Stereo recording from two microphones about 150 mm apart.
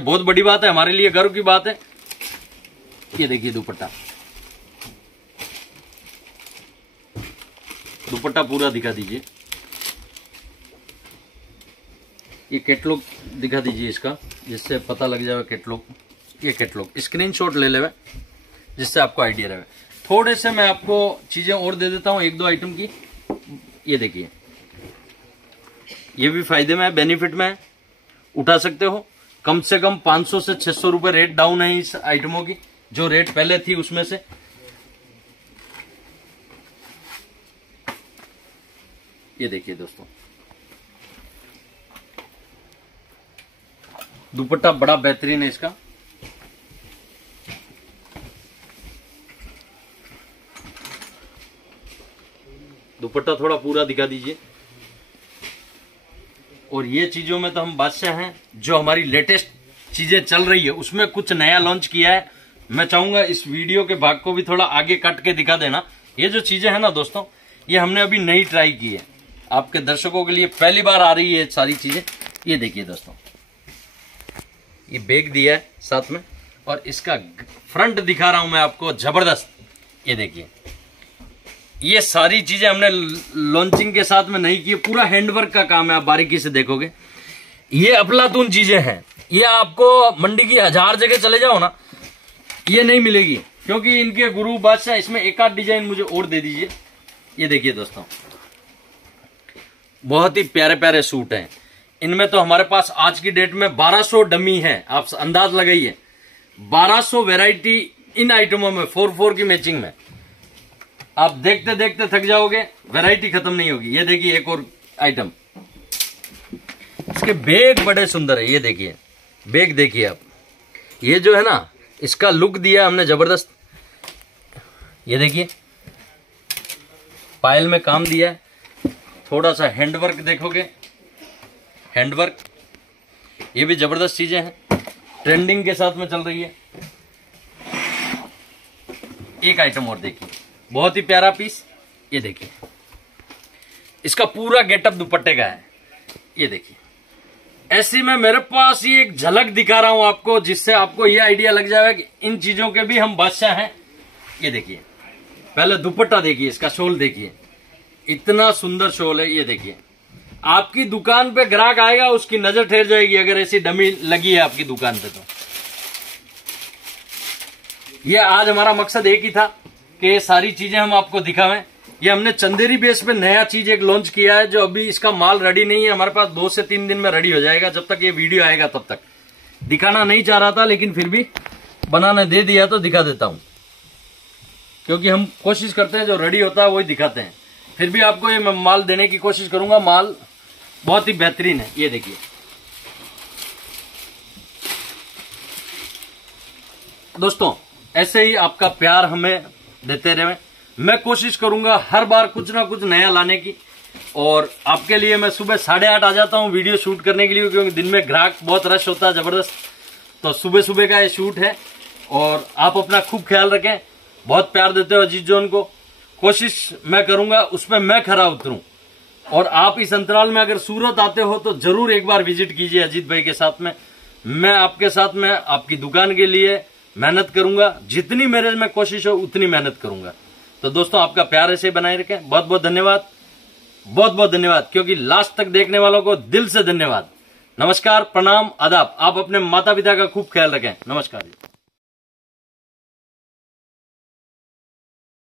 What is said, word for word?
बहुत बड़ी बात है, हमारे लिए गर्व की बात है। ये देखिए दुपट्टा, दुपट्टा पूरा दिखा दीजिए। ये कैटलॉग दिखा दीजिए इसका, जिससे पता लग जाए कैटलॉग। ये कैटलॉग स्क्रीनशॉट ले लेवे, जिससे आपको आइडिया रहे। थोड़े से मैं आपको चीजें और दे देता हूं, एक दो आइटम की। ये देखिए, ये भी फायदे में है, बेनिफिट में है, उठा सकते हो। कम से कम पांच सौ से छह सौ रुपए रेट डाउन है इस आइटमों की, जो रेट पहले थी उसमें से। ये देखिए दोस्तों, दुपट्टा बड़ा बेहतरीन है इसका। दुपट्टा थोड़ा पूरा दिखा दीजिए। और ये चीजों में तो हम बादशाह हैं, जो हमारी लेटेस्ट चीजें चल रही है उसमें कुछ नया लॉन्च किया है। मैं चाहूंगा इस वीडियो के भाग को भी थोड़ा आगे कट के दिखा देना। ये जो चीजें हैं ना दोस्तों, ये हमने अभी नई ट्राई की है, आपके दर्शकों के लिए पहली बार आ रही है सारी चीजें। ये देखिए दोस्तों, ये बैग दिया है साथ में, और इसका फ्रंट दिखा रहा हूं मैं आपको, जबरदस्त। ये देखिए, ये सारी चीजें हमने लॉन्चिंग के साथ में नहीं की, पूरा हैंडवर्क का काम है, आप बारीकी से देखोगे। ये अफलातून चीजें हैं, ये आपको मंडी की हजार जगह चले जाओ ना, ये नहीं मिलेगी, क्योंकि इनके गुरु बादशाह। इसमें एक आध डिजाइन मुझे और दे दीजिए। ये देखिए दोस्तों, बहुत ही प्यारे प्यारे सूट हैं। इनमें तो हमारे पास आज की डेट में बारह सौ डमी है, आप अंदाज लगाइए। बारह सौ वैरायटी इन आइटमों में, फोर फोर की मैचिंग में। आप देखते देखते थक जाओगे, वैरायटी खत्म नहीं होगी। ये देखिए एक और आइटम, इसके बैग बड़े सुंदर है। ये देखिए बैग, देखिए आप, ये जो है ना, इसका लुक दिया हमने जबरदस्त। ये देखिए पायल में काम दिया है, थोड़ा सा हैंडवर्क देखोगे, हैंडवर्क, ये भी जबरदस्त चीजें हैं, ट्रेंडिंग के साथ में चल रही है। एक आइटम और देखिए, बहुत ही प्यारा पीस। ये देखिए, इसका पूरा गेटअप दुपट्टे का है। ये देखिए, ऐसी में मेरे पास ये एक झलक दिखा रहा हूं आपको, जिससे आपको ये आइडिया लग जाएगा कि इन चीजों के भी हम बादशाह हैं। ये देखिए, पहले दुपट्टा देखिए, इसका शॉल देखिए, इतना सुंदर शॉल है। ये देखिए, आपकी दुकान पे ग्राहक आएगा, उसकी नजर ठहर जाएगी अगर ऐसी डमी लगी है आपकी दुकान पे। तो ये आज हमारा मकसद एक ही था कि ये सारी चीजें हम आपको दिखावें। ये हमने चंदेरी बेस पे नया चीज एक लॉन्च किया है, जो अभी इसका माल रेडी नहीं है, हमारे पास दो से तीन दिन में रेडी हो जाएगा। जब तक ये वीडियो आएगा तब तक दिखाना नहीं चाह रहा था, लेकिन फिर भी बनाने दे दिया तो दिखा देता हूं, क्योंकि हम कोशिश करते हैं जो रेडी होता है वही दिखाते हैं। फिर भी आपको ये मैं माल देने की कोशिश करूंगा, माल बहुत ही बेहतरीन है। ये देखिए, दोस्तों ऐसे ही आपका प्यार हमें देते रहे। मैं कोशिश करूंगा हर बार कुछ ना कुछ नया लाने की, और आपके लिए मैं सुबह साढ़े आठ आ जाता हूं वीडियो शूट करने के लिए, क्योंकि दिन में ग्राहक बहुत रश होता है जबरदस्त। तो सुबह सुबह का ये शूट है, और आप अपना खूब ख्याल रखें। बहुत प्यार देते हो अजीज जोन को, कोशिश मैं करूंगा उसमें मैं खरा उतरूं। और आप इस अंतराल में अगर सूरत आते हो तो जरूर एक बार विजिट कीजिए अजीत भाई के साथ में। मैं आपके साथ में आपकी दुकान के लिए मेहनत करूंगा, जितनी मेरे में कोशिश हो उतनी मेहनत करूंगा। तो दोस्तों आपका प्यार ऐसे बनाए रखें। बहुत बहुत धन्यवाद, बहुत बहुत धन्यवाद, क्योंकि लास्ट तक देखने वालों को दिल से धन्यवाद। नमस्कार, प्रणाम, आदाब। आप अपने माता पिता का खूब ख्याल रखें। नमस्कार।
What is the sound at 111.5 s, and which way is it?
A man's voice, 15° left (ahead or behind).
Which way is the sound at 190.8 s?
10° left (ahead or behind).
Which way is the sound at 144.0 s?
Centre (ahead or behind).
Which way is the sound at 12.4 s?
20° left (ahead or behind).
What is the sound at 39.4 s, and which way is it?
Speech, 15° left (ahead or behind).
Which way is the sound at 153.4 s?
5° right (ahead or behind).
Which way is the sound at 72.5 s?
10° left (ahead or behind).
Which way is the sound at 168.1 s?
20° left (ahead or behind).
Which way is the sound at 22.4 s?
25° left (ahead or behind).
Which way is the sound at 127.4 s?
25° left (ahead or behind).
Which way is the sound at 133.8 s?
35° left (ahead or behind).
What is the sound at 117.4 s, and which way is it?
A man's voice, 15° left (ahead or behind).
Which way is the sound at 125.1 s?
10° left (ahead or behind).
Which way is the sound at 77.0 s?
5° left (ahead or behind).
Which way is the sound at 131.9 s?
35° left (ahead or behind).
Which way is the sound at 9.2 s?
40° left (ahead or behind).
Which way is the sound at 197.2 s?
15° left (ahead or behind).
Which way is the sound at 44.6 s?
20° left (ahead or behind).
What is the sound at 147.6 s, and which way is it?
Speech, 15° left (ahead or behind).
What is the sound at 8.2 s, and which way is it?
Speech, 10° left (ahead or behind).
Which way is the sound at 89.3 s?
25° left (ahead or behind).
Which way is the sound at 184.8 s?
25° left (ahead or behind).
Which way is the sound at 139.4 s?
15° left (ahead or behind).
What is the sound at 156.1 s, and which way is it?
A man's voice, 10° left (ahead or behind).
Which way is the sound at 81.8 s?
5° right (ahead or behind).